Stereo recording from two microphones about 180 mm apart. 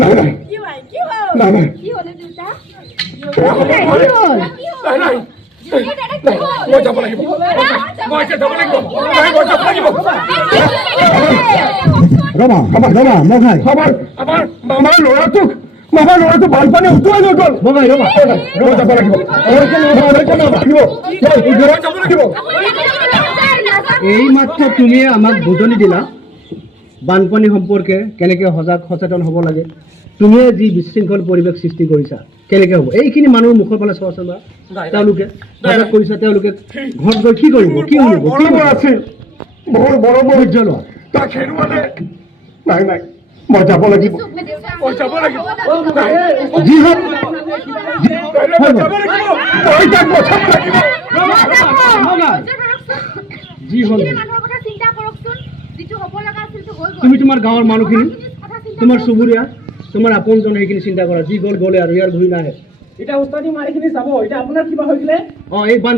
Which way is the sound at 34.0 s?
30° left (ahead or behind).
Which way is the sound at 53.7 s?
50° left (ahead or behind).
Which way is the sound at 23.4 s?
50° left (ahead or behind).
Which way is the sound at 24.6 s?
50° left (ahead or behind).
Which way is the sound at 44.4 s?
10° left (ahead or behind).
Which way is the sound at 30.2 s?
35° left (ahead or behind).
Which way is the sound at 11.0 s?
40° left (ahead or behind).